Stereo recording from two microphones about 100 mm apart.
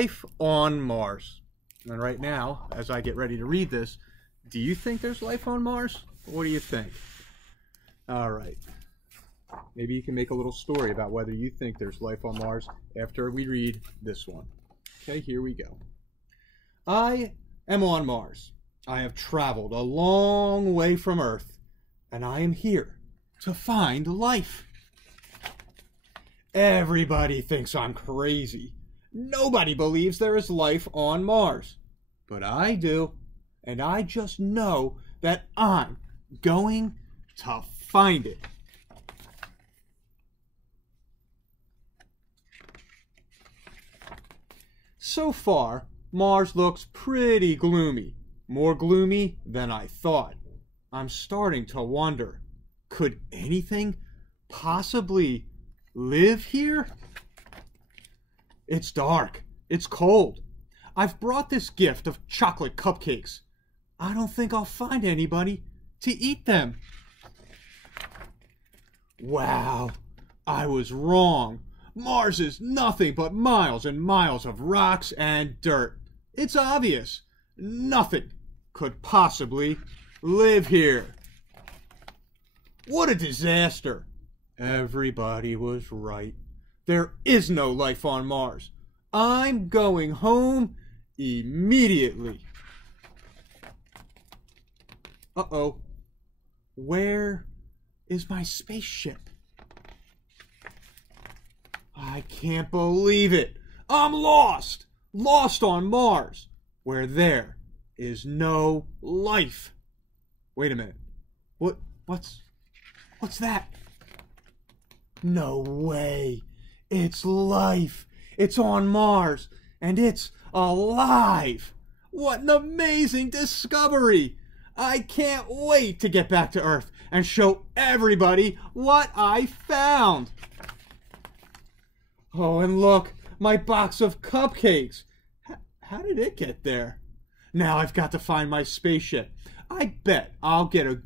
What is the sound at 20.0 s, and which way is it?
Speech, 40° right (ahead or behind).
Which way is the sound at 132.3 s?
50° right (ahead or behind).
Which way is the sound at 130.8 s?
35° right (ahead or behind).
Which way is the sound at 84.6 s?
60° right (ahead or behind).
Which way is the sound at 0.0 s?
10° right (ahead or behind).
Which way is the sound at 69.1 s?
45° right (ahead or behind).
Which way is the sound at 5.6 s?
25° right (ahead or behind).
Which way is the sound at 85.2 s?
40° right (ahead or behind).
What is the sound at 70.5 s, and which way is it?
Speech, 45° right (ahead or behind).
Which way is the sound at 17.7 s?
40° right (ahead or behind).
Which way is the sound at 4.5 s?
15° right (ahead or behind).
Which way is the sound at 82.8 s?
45° right (ahead or behind).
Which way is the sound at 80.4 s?
45° right (ahead or behind).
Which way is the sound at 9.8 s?
40° right (ahead or behind).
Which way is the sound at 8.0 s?
35° right (ahead or behind).